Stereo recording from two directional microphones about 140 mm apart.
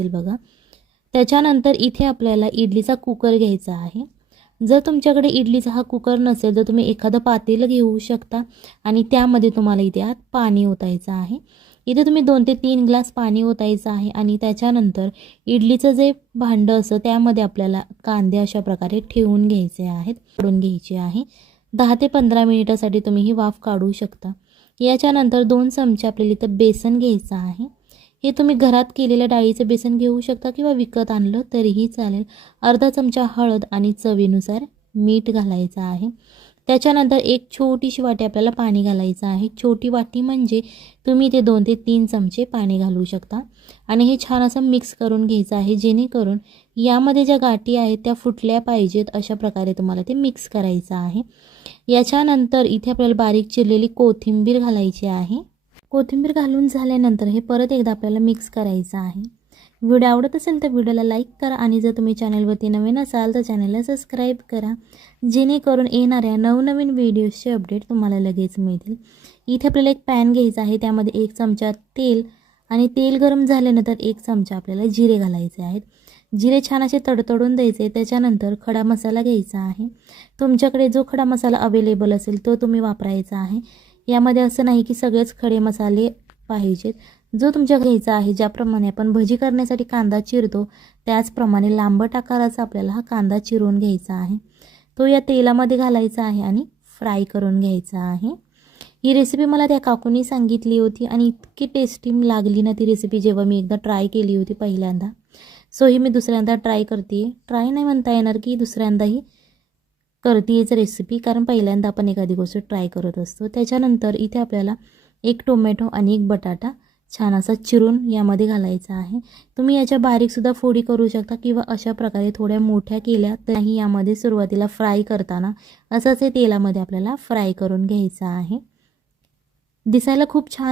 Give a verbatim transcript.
बघा। त्याच्यानंतर इथे आपल्याला इडलीचा कुकर घ्यायचा आहे। जर तुमच्याकडे इडलीचा हा कुकर नसेल तर तुम्ही एखादं पातेलं घेऊ शकता आणि त्यामध्ये तुम्हाला इथे आत पाणी ओतायचं आहे। इथे तुम्ही दोन ते तीन ग्लास पाणी ओतायचं आहे आणि त्याच्यानंतर इडलीचं जे भांडं असतं त्यामध्ये आपल्याला कांदे अशा प्रकारे ठेवून घ्यायचे आहेत, काढून घ्यायचे आहे। दहा ते पंधरा मिनिटासाठी तुम्ही ही वाफ काढू शकता। याच्यानंतर दोन चमचे आपल्याला इथं बेसन घ्यायचं आहे। हे तुम्ही घरात केलेल्या डाळीचं बेसन घेऊ शकता किंवा विकत आणलं तरीही चालेल। अर्धा चमचा हळद आणि चवीनुसार मीठ घालायचं आहे। त्याच्यानंतर एक छोटीशी वाटी आपल्याला पाणी घालायचं आहे। छोटी वाटी म्हणजे तुम्ही ते दोन ते तीन चमचे पाणी घालू शकता आणि हे छान असं मिक्स करून घ्यायचं आहे, जेणेकरून यामध्ये ज्या गाठी आहेत त्या फुटल्या पाहिजेत अशा प्रकारे तुम्हाला ते मिक्स करायचं आहे। याच्यानंतर इथे आपल्याला बारीक चिरलेली कोथिंबीर घालायची आहे। कोथिंबीर घालून झाल्यानंतर हे परत एकदा आपल्याला मिक्स करायचं आहे। व्हिडिओ आवडत असेल तर व्हिडिओला लाईक करा आणि जर तुम्ही चॅनलवरती नवीन असाल तर चॅनलला सबस्क्राईब करा, जेणेकरून येणाऱ्या नवनवीन व्हिडिओजचे अपडेट तुम्हाला लगेच मिळतील। इथे आपल्याला एक पॅन घ्यायचा आहे, त्यामध्ये एक चमचा तेल आणि तेल गरम झाल्यानंतर एक चमचा आपल्याला जिरे घालायचे आहेत। जिरे छान असे तडतडून द्यायचे। त्याच्यानंतर खडा मसाला घ्यायचा आहे। तुमच्याकडे जो खडा मसाला अवेलेबल असेल तो तुम्ही वापरायचा आहे। यामध्ये असं नाही की सगळेच खडे मसाले पाहिजेत, जो तुमच्या घ्यायचा आहे। ज्याप्रमाणे आपण भजी करण्यासाठी कांदा चिरतो त्याचप्रमाणे लांबट आकाराचा आपल्याला हा कांदा चिरून घ्यायचा आहे। तो या तेलामध्ये घालायचा आहे आणि फ्राय करून घ्यायचा आहे। ही रेसिपी मला त्या काकूंनी सांगितली होती आणि इतकी टेस्टी लागली ना ती रेसिपी, जेव्हा मी एकदा ट्राय केली होती पहिल्यांदा। सो ही मी दुसऱ्यांदा ट्राय करते। ट्राय नाही म्हणता येणार की दुसऱ्यांदाही करतेच रेसिपी, कारण पहिल्यांदा आपण एखादी गोष्ट ट्राय करत असतो। त्याच्यानंतर इथे आपल्याला एक टोमॅटो आणि एक बटाटा छान असा चिरून यामध्ये घालायचा आहे। तुम्ही याच्या बारीकसुद्धा फोडी करू शकता किंवा अशा प्रकारे थोड्या मोठ्या केल्या तरीही यामध्ये सुरुवातीला फ्राय करताना असंच हे तेलामध्ये आपल्याला फ्राय करून घ्यायचं आहे। दिसायला खूप छान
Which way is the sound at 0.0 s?
40° right (ahead or behind).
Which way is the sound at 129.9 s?
30° right (ahead or behind).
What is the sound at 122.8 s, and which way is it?
A woman's voice, 30° right (ahead or behind).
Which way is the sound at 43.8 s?
40° right (ahead or behind).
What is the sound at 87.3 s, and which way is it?
A woman's voice, 25° right (ahead or behind).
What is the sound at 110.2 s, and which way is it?
A woman's voice, 30° right (ahead or behind).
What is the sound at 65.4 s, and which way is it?
Speech, 30° right (ahead or behind).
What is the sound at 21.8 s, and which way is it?
A woman's voice, 45° right (ahead or behind).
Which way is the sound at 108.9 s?
30° right (ahead or behind).